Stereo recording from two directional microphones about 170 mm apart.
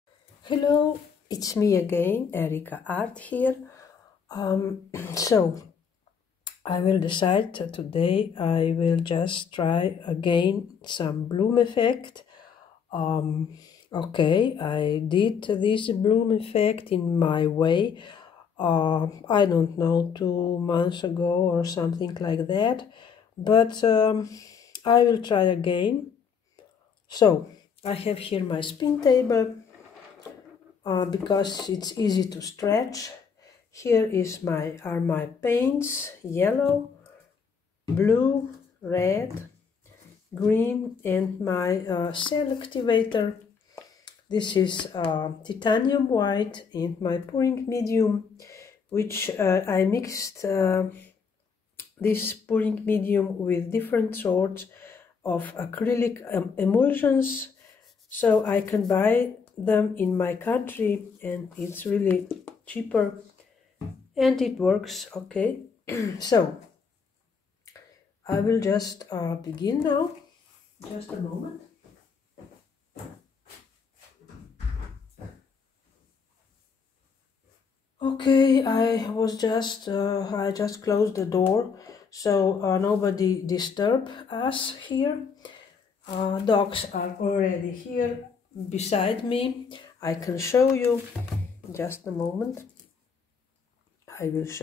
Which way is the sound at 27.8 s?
35° left (ahead or behind).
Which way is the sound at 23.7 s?
25° left (ahead or behind).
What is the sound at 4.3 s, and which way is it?
Speech, 20° left (ahead or behind).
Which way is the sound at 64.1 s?
Centre (ahead or behind).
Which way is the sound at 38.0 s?
15° left (ahead or behind).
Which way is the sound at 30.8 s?
25° left (ahead or behind).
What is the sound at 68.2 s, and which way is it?
Speech, 20° left (ahead or behind).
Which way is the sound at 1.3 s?
20° left (ahead or behind).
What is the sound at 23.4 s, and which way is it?
Speech, 40° left (ahead or behind).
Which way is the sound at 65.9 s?
20° left (ahead or behind).